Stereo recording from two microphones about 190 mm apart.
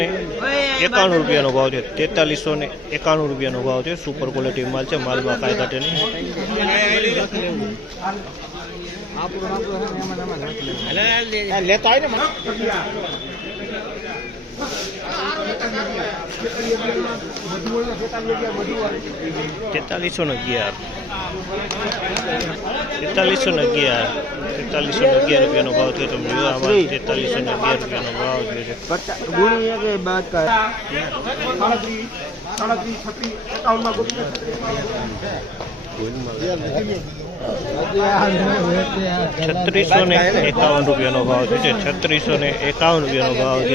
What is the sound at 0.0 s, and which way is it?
A man's voice, centre (ahead or behind).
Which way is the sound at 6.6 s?
40° right (ahead or behind).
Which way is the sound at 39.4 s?
5° right (ahead or behind).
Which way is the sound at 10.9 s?
60° right (ahead or behind).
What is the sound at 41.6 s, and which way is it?
Speech, 5° right (ahead or behind).